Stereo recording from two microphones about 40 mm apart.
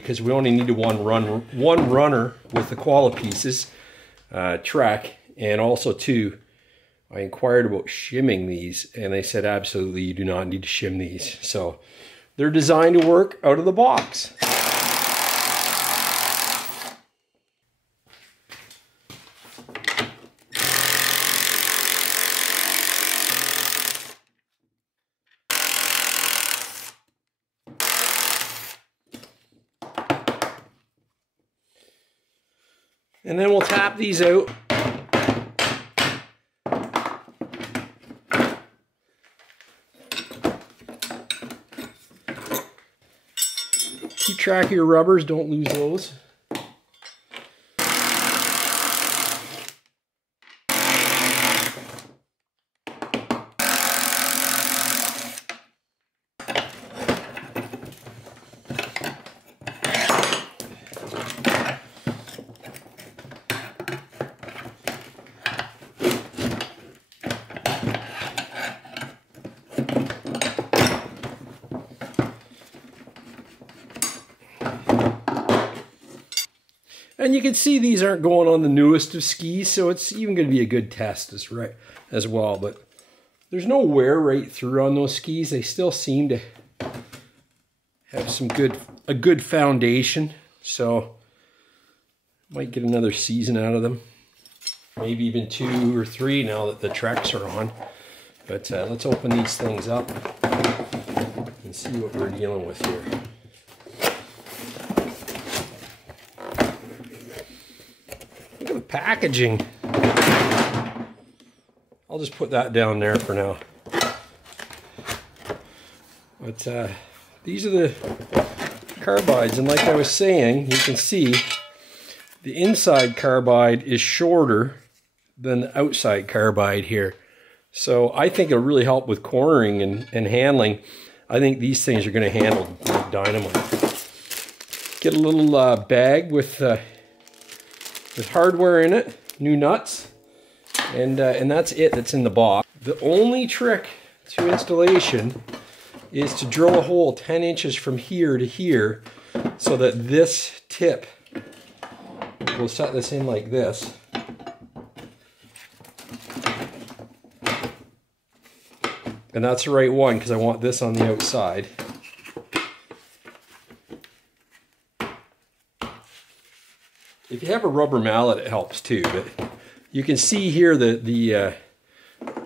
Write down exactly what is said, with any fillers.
because we only needed one run, one runner with the koala pieces, uh, track, and also too, I inquired about shimming these, and they said absolutely you do not need to shim these. So they're designed to work out of the box. And then we'll tap these out. Keep track of your rubbers, don't lose those. And you can see these aren't going on the newest of skis, so it's even going to be a good test as, right, as well. But there's no wear right through on those skis. They still seem to have some good, a good foundation. So might get another season out of them. Maybe even two or three now that the Treks are on. But uh, let's open these things up and see what we're dealing with here. Packaging. I'll just put that down there for now. But uh, these are the carbides, and like I was saying, you can see the inside carbide is shorter than the outside carbide here. So I think it'll really help with cornering and, and handling. I think these things are going to handle like dynamite. Get a little uh, bag with uh, There's hardware in it, new nuts, and uh, and that's it that's in the box. The only trick to installation is to drill a hole ten inches from here to here so that this tip, we'll set this in like this. And that's the right one because I want this on the outside. If you have a rubber mallet, it helps too. But you can see here that the uh,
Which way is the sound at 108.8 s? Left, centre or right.
Centre.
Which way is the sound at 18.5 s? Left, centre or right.
Right.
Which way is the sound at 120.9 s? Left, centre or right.
Right.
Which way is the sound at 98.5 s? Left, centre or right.
Right.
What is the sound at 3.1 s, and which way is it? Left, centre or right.
Speech, centre.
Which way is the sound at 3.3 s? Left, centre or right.
Right.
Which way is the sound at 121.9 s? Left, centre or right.
Right.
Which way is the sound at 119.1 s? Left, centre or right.
Centre.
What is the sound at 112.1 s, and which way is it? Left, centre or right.
Speech, centre.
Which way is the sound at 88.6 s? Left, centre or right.
Right.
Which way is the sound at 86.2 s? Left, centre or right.
Right.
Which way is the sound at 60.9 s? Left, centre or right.
Centre.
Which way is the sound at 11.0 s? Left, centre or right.
Right.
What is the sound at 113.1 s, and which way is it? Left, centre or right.
Cutlery, centre.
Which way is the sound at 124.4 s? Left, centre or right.
Centre.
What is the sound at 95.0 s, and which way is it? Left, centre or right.
Speech, centre.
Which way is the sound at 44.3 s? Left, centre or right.
Centre.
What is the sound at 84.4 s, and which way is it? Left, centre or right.
Speech, right.